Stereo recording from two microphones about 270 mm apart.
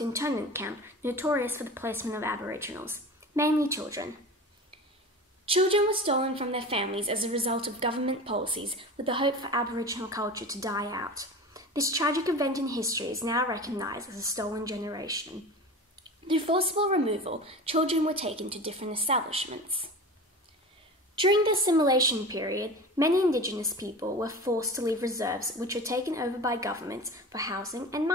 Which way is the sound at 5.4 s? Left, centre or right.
Centre.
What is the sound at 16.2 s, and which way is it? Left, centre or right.
A woman's voice, centre.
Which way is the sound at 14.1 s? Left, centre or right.
Centre.